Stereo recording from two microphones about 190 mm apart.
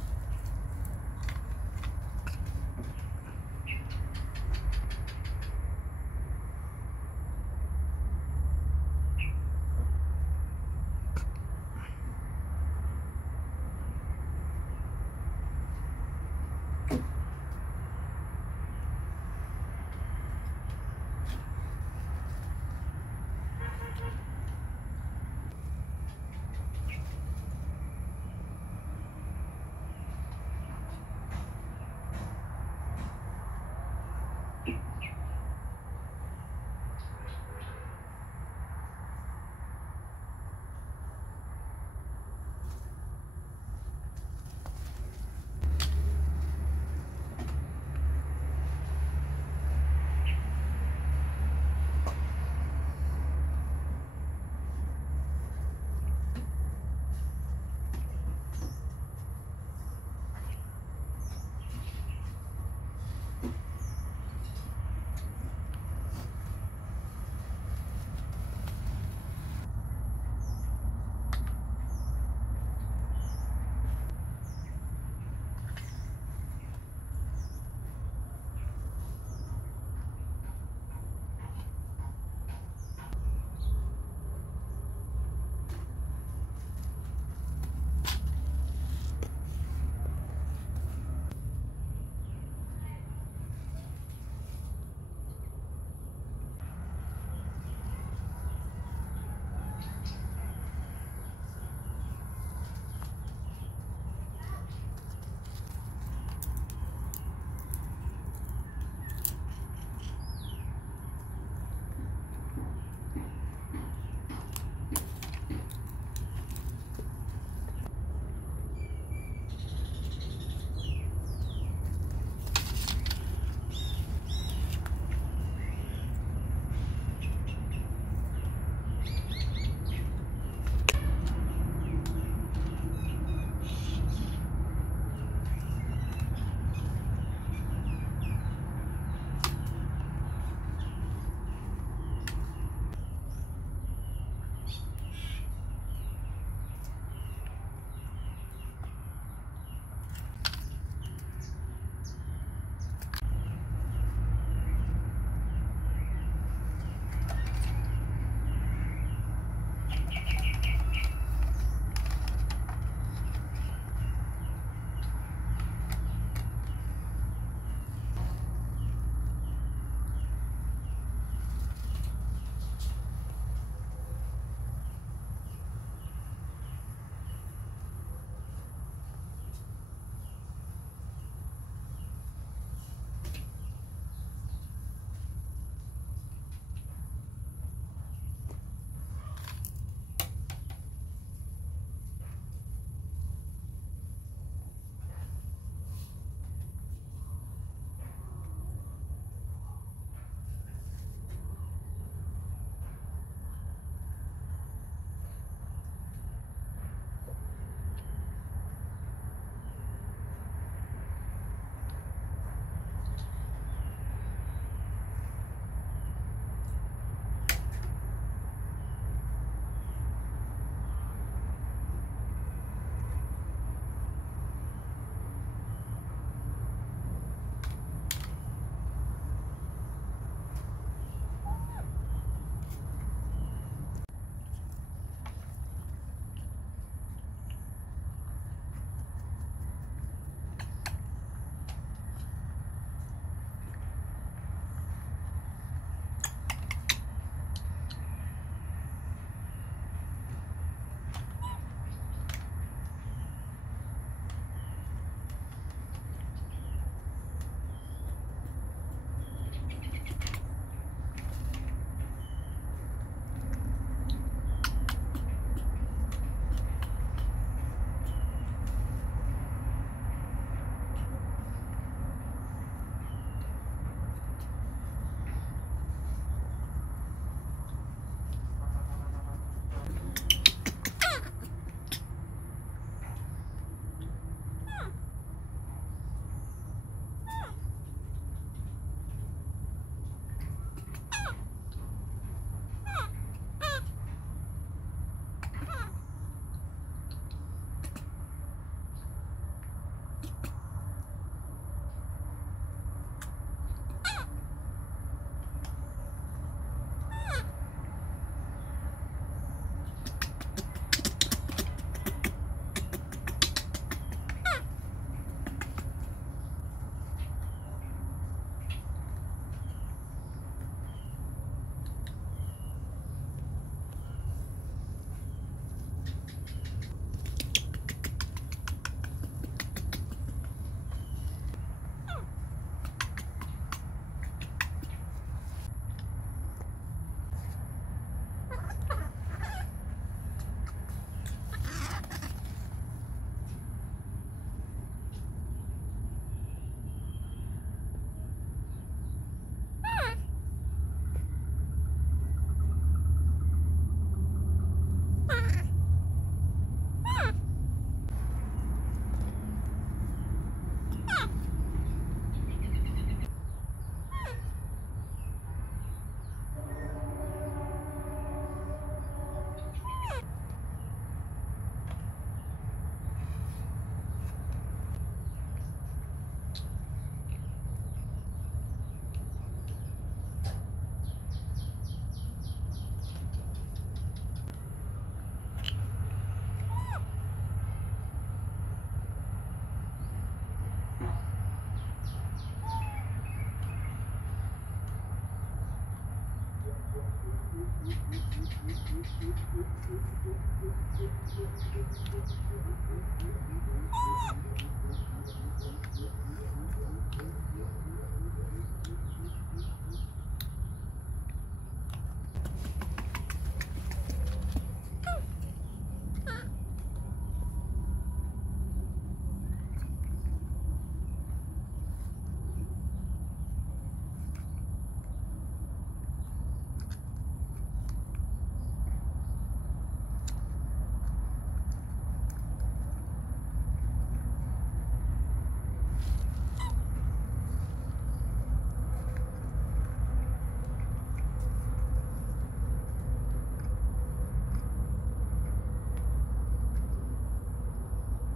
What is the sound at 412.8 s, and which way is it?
Clip-clop, 5° right (ahead or behind).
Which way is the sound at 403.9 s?
Centre (ahead or behind).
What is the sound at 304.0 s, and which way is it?
Crow, centre (ahead or behind).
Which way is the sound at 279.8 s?
5° right (ahead or behind).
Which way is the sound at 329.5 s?
10° left (ahead or behind).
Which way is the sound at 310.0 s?
5° left (ahead or behind).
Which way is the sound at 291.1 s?
5° right (ahead or behind).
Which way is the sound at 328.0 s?
10° right (ahead or behind).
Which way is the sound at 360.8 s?
Centre (ahead or behind).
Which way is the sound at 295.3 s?
Centre (ahead or behind).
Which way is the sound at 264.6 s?
Centre (ahead or behind).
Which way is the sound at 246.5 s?
Centre (ahead or behind).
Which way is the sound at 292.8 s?
5° right (ahead or behind).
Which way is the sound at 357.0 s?
5° right (ahead or behind).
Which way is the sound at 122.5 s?
25° right (ahead or behind).